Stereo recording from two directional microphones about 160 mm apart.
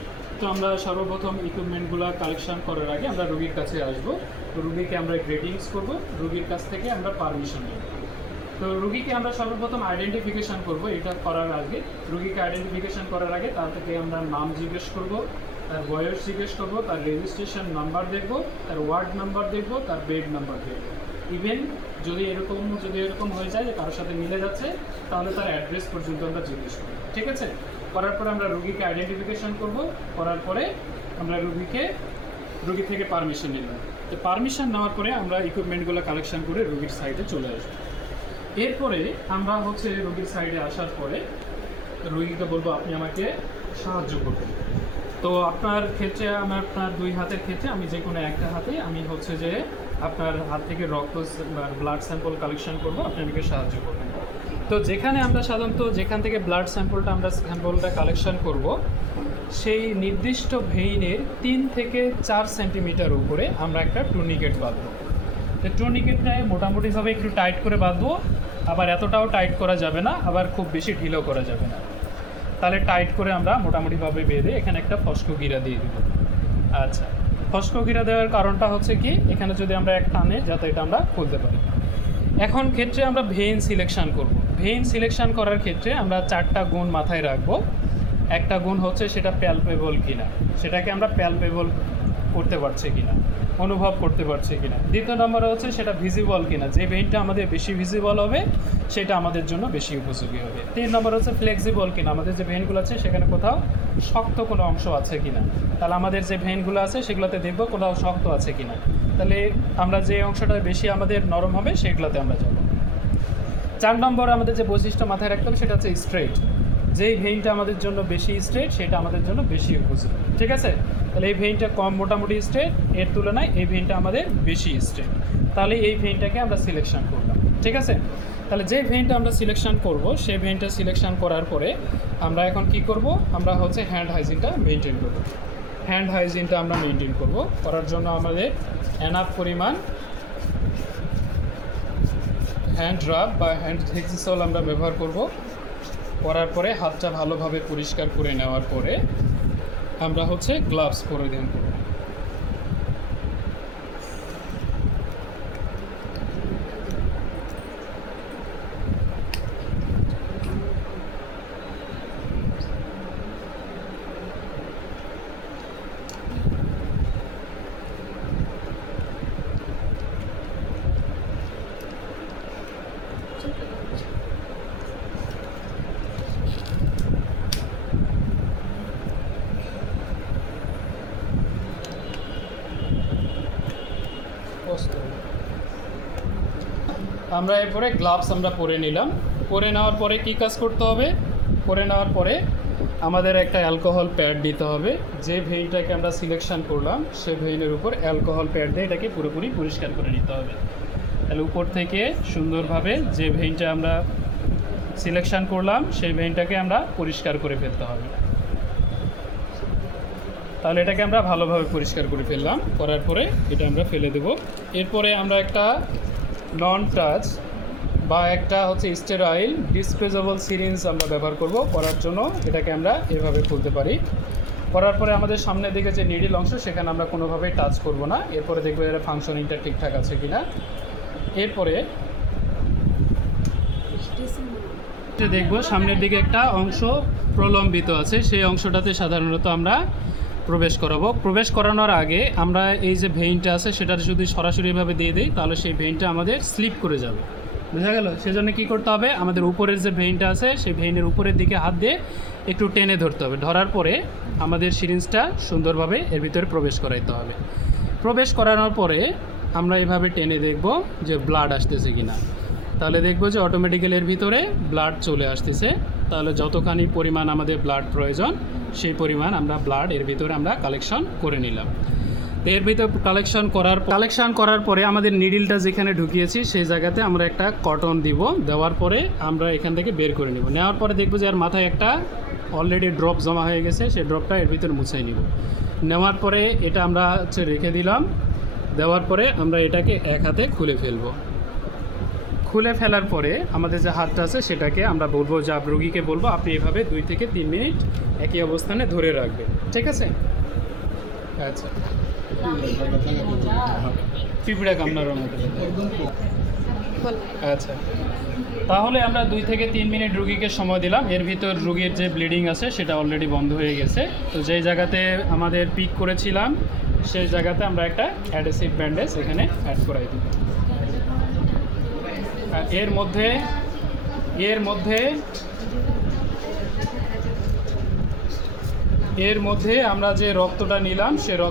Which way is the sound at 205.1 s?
Centre (ahead or behind).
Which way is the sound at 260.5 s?
25° right (ahead or behind).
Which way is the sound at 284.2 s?
25° right (ahead or behind).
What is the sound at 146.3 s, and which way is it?
Speech, 20° left (ahead or behind).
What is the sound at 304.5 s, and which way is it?
A man's voice, centre (ahead or behind).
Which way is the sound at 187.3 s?
25° left (ahead or behind).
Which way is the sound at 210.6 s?
10° left (ahead or behind).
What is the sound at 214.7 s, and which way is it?
Speech, 45° left (ahead or behind).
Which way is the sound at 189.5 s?
30° left (ahead or behind).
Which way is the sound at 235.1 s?
20° right (ahead or behind).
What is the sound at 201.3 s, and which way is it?
Speech, 5° left (ahead or behind).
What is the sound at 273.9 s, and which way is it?
Speech, 25° right (ahead or behind).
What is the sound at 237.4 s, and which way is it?
Speech, 25° right (ahead or behind).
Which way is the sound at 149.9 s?
40° left (ahead or behind).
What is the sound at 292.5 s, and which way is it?
Speech, 20° right (ahead or behind).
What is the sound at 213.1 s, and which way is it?
Speech, 45° left (ahead or behind).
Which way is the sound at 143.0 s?
25° left (ahead or behind).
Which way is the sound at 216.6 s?
15° left (ahead or behind).